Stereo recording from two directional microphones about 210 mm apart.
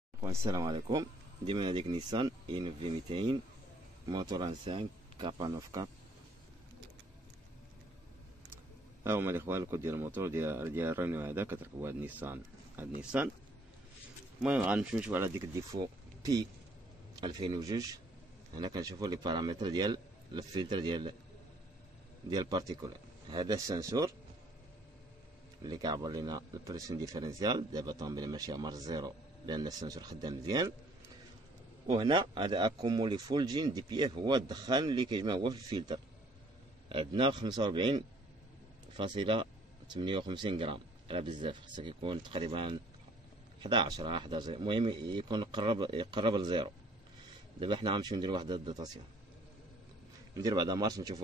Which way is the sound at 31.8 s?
20° right (ahead or behind).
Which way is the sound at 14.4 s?
5° right (ahead or behind).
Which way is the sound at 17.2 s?
20° right (ahead or behind).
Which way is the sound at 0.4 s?
20° right (ahead or behind).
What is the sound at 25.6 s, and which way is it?
Speech, 20° right (ahead or behind).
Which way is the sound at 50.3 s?
20° right (ahead or behind).